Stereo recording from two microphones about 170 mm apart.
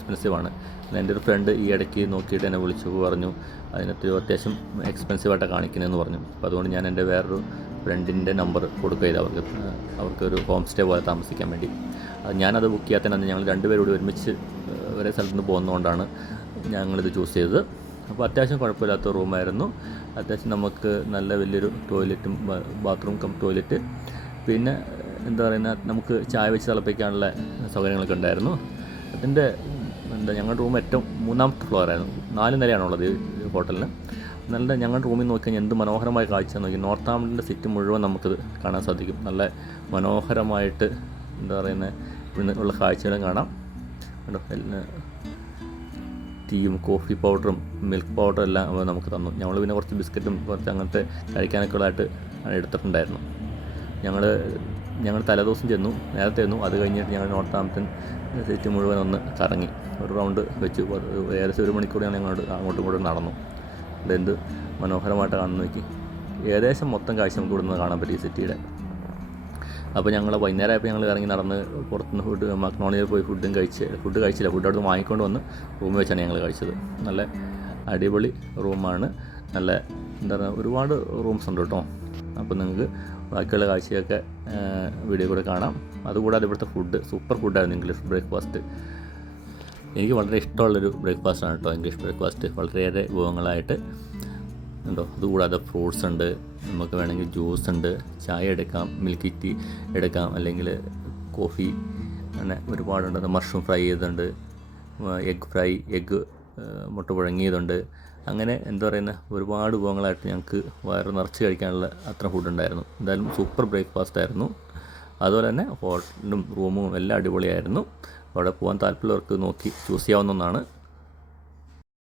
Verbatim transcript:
എക്സ്പെൻസീവാണ്. എൻ്റെ ഒരു ഫ്രണ്ട് ഈ ഇടയ്ക്ക് നോക്കിയിട്ട് എന്നെ വിളിച്ചപ്പോൾ പറഞ്ഞു അതിനകത്ത് അത്യാവശ്യം എക്സ്പെൻസീവായിട്ടാണ് കാണിക്കുന്നതെന്ന് പറഞ്ഞു. അപ്പോൾ അതുകൊണ്ട് ഞാൻ എൻ്റെ വേറൊരു ഫ്രണ്ടിൻ്റെ നമ്പർ കൊടുക്കുക ചെയ്ത് അവർക്ക് അവർക്കൊരു ഹോം സ്റ്റേ പോലെ താമസിക്കാൻ വേണ്ടി. ഞാനത് ബുക്ക് ചെയ്യാത്തതിനന്ന് ഞങ്ങൾ രണ്ടുപേരും കൂടി ഒരുമിച്ച് ഒരേ സ്ഥലത്ത് നിന്ന് പോകുന്നതുകൊണ്ടാണ് ഞങ്ങളിത് ചൂസ് ചെയ്തത്. അപ്പോൾ അത്യാവശ്യം കുഴപ്പമില്ലാത്ത റൂമായിരുന്നു. അത്യാവശ്യം നമുക്ക് നല്ല വലിയൊരു ടോയ്ലറ്റും ബാത്റൂം കം ടോയ്ലറ്റ്, പിന്നെ എന്താ പറയുന്ന നമുക്ക് ചായ വെച്ച് തിളപ്പിക്കാനുള്ള സൗകര്യങ്ങളൊക്കെ ഉണ്ടായിരുന്നു. അതിൻ്റെ എന്താ ഞങ്ങളുടെ റൂം ഏറ്റവും മൂന്നാമത്തെ ഫ്ലോറായിരുന്നു. നാല് നിലയാണുള്ളത് ഈ ഹോട്ടലിന്. നല്ല ഞങ്ങളുടെ റൂമിൽ നോക്കി കഴിഞ്ഞാൽ എന്ത് മനോഹരമായ കാഴ്ച നോക്കി നോർത്താംപ്ടണിൻ്റെ സിറ്റി മുഴുവൻ നമുക്കത് കാണാൻ സാധിക്കും. നല്ല മനോഹരമായിട്ട് എന്താ പറയുന്നത് ഇവിടെ ഉള്ള കാഴ്ചകളും കാണാം. ടീയും കോഫി പൗഡറും മിൽക്ക് പൗഡറും എല്ലാം അവർ നമുക്ക് തന്നു. ഞങ്ങൾ പിന്നെ കുറച്ച് ബിസ്ക്കറ്റും കുറച്ച് അങ്ങനത്തെ കഴിക്കാനൊക്കെ ഉള്ളതായിട്ട് എടുത്തിട്ടുണ്ടായിരുന്നു. ഞങ്ങൾ ഞങ്ങൾ തലേദിവസം ചെന്നു, നേരത്തെ ചെന്നു. അത് കഴിഞ്ഞിട്ട് ഞങ്ങൾ നോർത്താംപ്ടൺ സിറ്റി മുഴുവൻ ഒന്ന് കറങ്ങി ഒരു റൗണ്ട് വെച്ച് ഏകദേശം ഒരു മണിക്കൂർ ഞങ്ങൾ അങ്ങോട്ട് അങ്ങോട്ടും ഇങ്ങോട്ടും നടന്നു. എന്ത് മനോഹരമായിട്ട് കാണുന്നു നോക്കി. ഏകദേശം മൊത്തം കാഴ്ച നമുക്ക് ഇവിടെ നിന്ന് കാണാൻ പറ്റി ഈ സിറ്റിയുടെ. അപ്പോൾ ഞങ്ങൾ വൈകുന്നേരമായപ്പോൾ ഞങ്ങൾ ഇറങ്ങി നടന്ന് പുറത്തുനിന്ന് ഫുഡ് മക്ഡൊണാൾഡിൽ പോയി ഫുഡും കഴിച്ച് ഫുഡ് കഴിച്ചില്ല ഫുഡ് അടുത്ത് വാങ്ങിക്കൊണ്ട് വന്ന് റൂമിൽ വെച്ചാണ് ഞങ്ങൾ കഴിച്ചത്. നല്ല അടിപൊളി റൂമാണ്. നല്ല എന്താ പറയുക ഒരുപാട് റൂംസ് ഉണ്ട് കേട്ടോ. അപ്പോൾ നിങ്ങൾക്ക് ബാക്കിയുള്ള കാഴ്ചയൊക്കെ വീഡിയോ കൂടെ കാണാം. അതുകൂടാതെ ഇവിടുത്തെ ഫുഡ് സൂപ്പർ ഫുഡായിരുന്നു. ഇംഗ്ലീഷ് ബ്രേക്ക്ഫാസ്റ്റ് എനിക്ക് വളരെ ഇഷ്ടമുള്ളൊരു ബ്രേക്ക്ഫാസ്റ്റാണ് കേട്ടോ. ഇംഗ്ലീഷ് ബ്രേക്ക്ഫാസ്റ്റ് വളരെയേറെ വിഭവങ്ങളായിട്ട് ഉണ്ടോ. അതുകൂടാതെ ഫ്രൂട്ട്സ് ഉണ്ട്, നമുക്ക് വേണമെങ്കിൽ ജ്യൂസ് ഉണ്ട്, ചായ എടുക്കാം, മിൽക്ക് ടീ എടുക്കാം, അല്ലെങ്കിൽ കോഫി, അങ്ങനെ ഒരുപാടുണ്ട്. Mushroom fry ചെയ്തുണ്ട്, egg fry, egg മുട്ട പുഴങ്ങിയതുണ്ട്. അങ്ങനെ എന്താ പറയുന്ന ഒരുപാട് വിഭവങ്ങളായിട്ട് ഞങ്ങൾക്ക് വയറ് നിറച്ച് കഴിക്കാനുള്ള അത്ര ഫുഡുണ്ടായിരുന്നു. എന്തായാലും സൂപ്പർ ബ്രേക്ക്ഫാസ്റ്റ് ആയിരുന്നു. അതുപോലെ തന്നെ ഹോട്ടലും റൂമും എല്ലാം അടിപൊളിയായിരുന്നു. അവിടെ പോകാൻ താല്പര്യമുള്ളവർക്ക് നോക്കി ചൂസ് ചെയ്യാവുന്ന ഒന്നാണ്.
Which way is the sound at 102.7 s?
20° right (ahead or behind).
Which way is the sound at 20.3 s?
20° right (ahead or behind).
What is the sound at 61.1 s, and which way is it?
Speech, 20° right (ahead or behind).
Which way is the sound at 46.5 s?
20° right (ahead or behind).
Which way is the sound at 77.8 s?
25° right (ahead or behind).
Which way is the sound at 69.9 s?
25° right (ahead or behind).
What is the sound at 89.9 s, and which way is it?
Speech, 25° right (ahead or behind).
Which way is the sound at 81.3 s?
20° right (ahead or behind).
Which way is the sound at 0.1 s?
25° right (ahead or behind).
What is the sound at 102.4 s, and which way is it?
Music, centre (ahead or behind).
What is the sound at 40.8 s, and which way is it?
Speech, 25° right (ahead or behind).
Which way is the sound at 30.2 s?
20° right (ahead or behind).